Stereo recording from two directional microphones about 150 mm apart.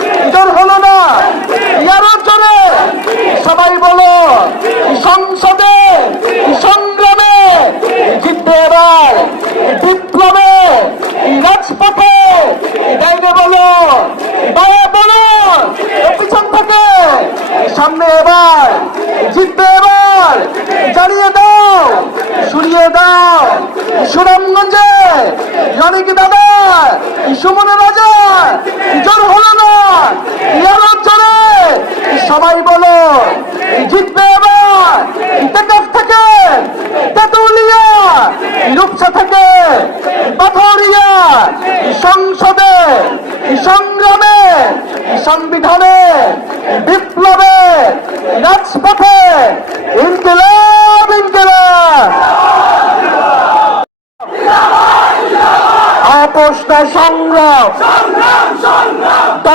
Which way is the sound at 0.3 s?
20° left (ahead or behind).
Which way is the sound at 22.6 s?
20° left (ahead or behind).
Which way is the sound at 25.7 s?
25° left (ahead or behind).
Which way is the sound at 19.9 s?
25° left (ahead or behind).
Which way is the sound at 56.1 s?
25° left (ahead or behind).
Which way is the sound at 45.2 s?
25° left (ahead or behind).